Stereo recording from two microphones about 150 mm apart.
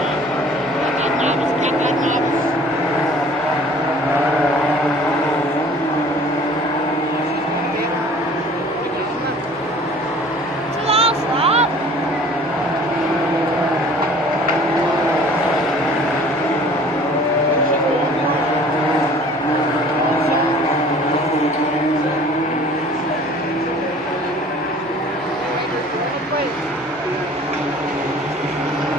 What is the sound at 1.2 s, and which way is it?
Vehicle, 50° right (ahead or behind).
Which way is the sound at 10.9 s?
40° right (ahead or behind).